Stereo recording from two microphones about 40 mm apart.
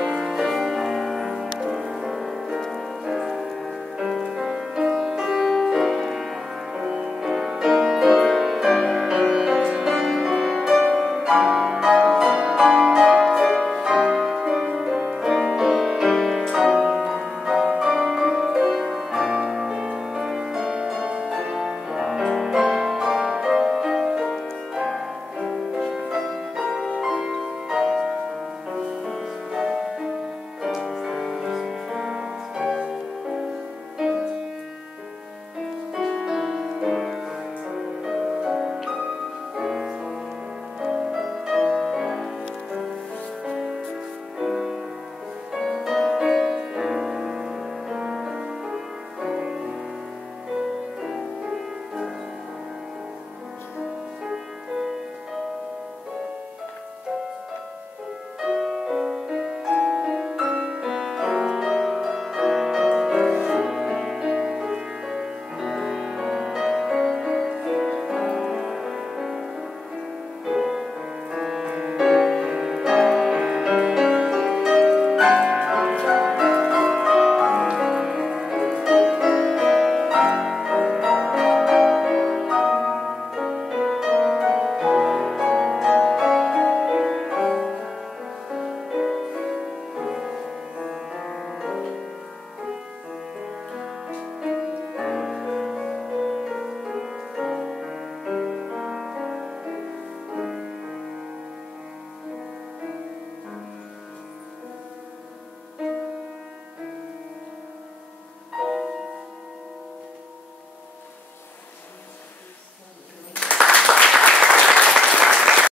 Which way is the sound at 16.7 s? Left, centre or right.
Centre.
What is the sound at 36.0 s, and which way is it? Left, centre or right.
Music, centre.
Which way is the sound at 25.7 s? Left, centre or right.
Centre.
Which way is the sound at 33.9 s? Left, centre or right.
Centre.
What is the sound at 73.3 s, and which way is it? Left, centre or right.
Music, centre.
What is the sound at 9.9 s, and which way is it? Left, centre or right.
Music, centre.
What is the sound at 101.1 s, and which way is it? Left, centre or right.
Music, centre.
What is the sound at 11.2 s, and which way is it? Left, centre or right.
Music, centre.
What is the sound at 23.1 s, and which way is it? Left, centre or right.
Music, centre.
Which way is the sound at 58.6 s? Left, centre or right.
Centre.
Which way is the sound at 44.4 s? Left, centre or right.
Centre.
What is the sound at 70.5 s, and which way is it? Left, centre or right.
Music, centre.